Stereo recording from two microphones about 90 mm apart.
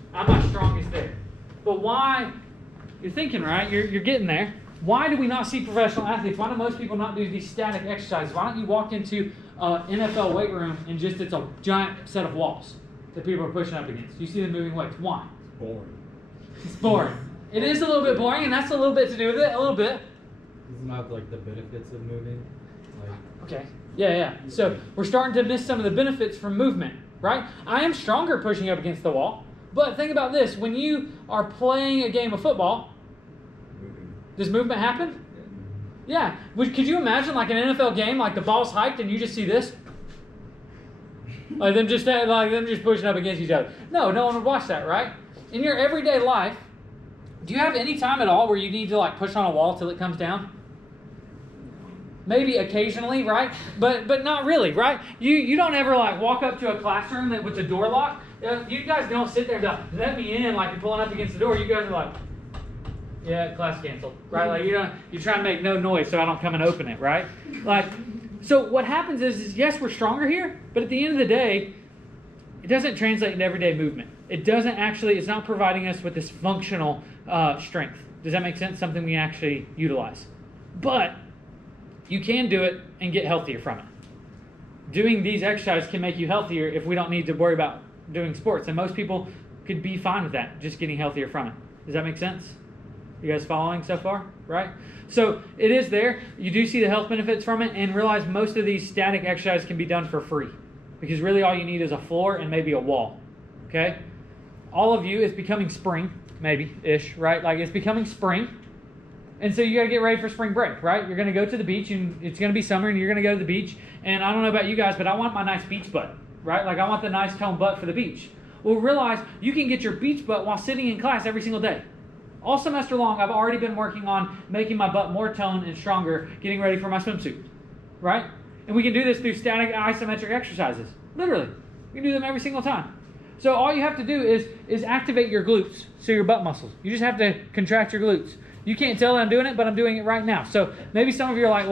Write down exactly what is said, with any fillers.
I'm not strongest there. But why, you're thinking, right? You're, you're getting there. Why do we not see professional athletes? Why do most people not do these static exercises? Why don't you walk into an N F L weight room and just it's a giant set of walls that people are pushing up against? You see them moving weights. Why? It's boring. It's boring. It is a little bit boring, and that's a little bit to do with it, a little bit. Doesn't have like the benefits of moving. Like, okay. Yeah, yeah. So we're starting to miss some of the benefits from movement, right? I am stronger pushing up against the wall, but think about this. When you are playing a game of football, moving. Does movement happen? Yeah. yeah. Could you imagine like an N F L game, like the ball's hiked and you just see this? Like them just like them just pushing up against each other. No, no one would watch that, right? In your everyday life, do you have any time at all where you need to like push on a wall till it comes down? Maybe occasionally, right? But but not really, right? You you don't ever like walk up to a classroom that with the door locked. You guys don't sit there and go, let me in, like you're pulling up against the door. You guys are like, yeah, class canceled, right? Like you don't you try to make no noise so I don't come and open it, right? Like, so what happens is, is yes, we're stronger here, but at the end of the day, it doesn't translate into everyday movement. It doesn't actually, it's not providing us with this functional uh, strength. Does that make sense? Something we actually utilize. But you can do it and get healthier from it. Doing these exercises can make you healthier if we don't need to worry about doing sports. And most people could be fine with that, just getting healthier from it. Does that make sense? You guys following so far? Right? So it is there. You do see the health benefits from it, and realize most of these static exercises can be done for free. Because really all you need is a floor and maybe a wall. Okay? All of you, it's becoming spring, maybe-ish, right? Like it's becoming spring. And so you got to get ready for spring break, right? You're going to go to the beach, and it's going to be summer, and you're going to go to the beach. And I don't know about you guys, but I want my nice beach butt, right? Like I want the nice toned butt for the beach. Well, realize you can get your beach butt while sitting in class every single day. All semester long, I've already been working on making my butt more toned and stronger, getting ready for my swimsuit, right? And we can do this through static isometric exercises. Literally. We can do them every single time. So all you have to do is, is activate your glutes, so your butt muscles. You just have to contract your glutes. You can't tell that I'm doing it, but I'm doing it right now. So maybe some of you are like, well,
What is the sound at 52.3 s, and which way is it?
Speech, centre (ahead or behind).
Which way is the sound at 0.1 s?
15° right (ahead or behind).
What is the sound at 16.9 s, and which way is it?
A man's voice, 25° right (ahead or behind).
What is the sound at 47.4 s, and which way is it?
Speech, 5° right (ahead or behind).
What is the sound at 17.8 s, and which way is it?
Speech, 5° right (ahead or behind).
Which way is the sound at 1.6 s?
15° right (ahead or behind).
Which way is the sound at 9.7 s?
15° right (ahead or behind).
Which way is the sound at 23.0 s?
5° right (ahead or behind).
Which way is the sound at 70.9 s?
15° right (ahead or behind).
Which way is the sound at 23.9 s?
5° right (ahead or behind).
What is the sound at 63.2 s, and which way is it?
Speech, 15° right (ahead or behind).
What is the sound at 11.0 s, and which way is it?
A man's voice, 25° right (ahead or behind).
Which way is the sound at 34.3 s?
5° right (ahead or behind).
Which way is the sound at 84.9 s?
15° right (ahead or behind).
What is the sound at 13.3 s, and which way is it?
A man's voice, 20° right (ahead or behind).